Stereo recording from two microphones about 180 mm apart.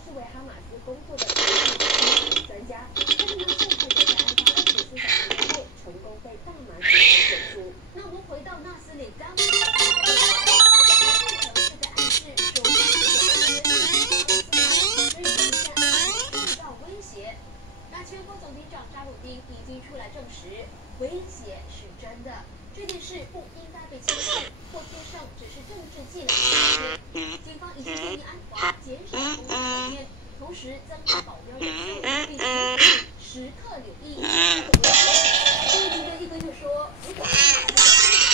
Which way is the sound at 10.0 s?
20° left (ahead or behind).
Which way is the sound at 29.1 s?
25° left (ahead or behind).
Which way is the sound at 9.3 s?
20° left (ahead or behind).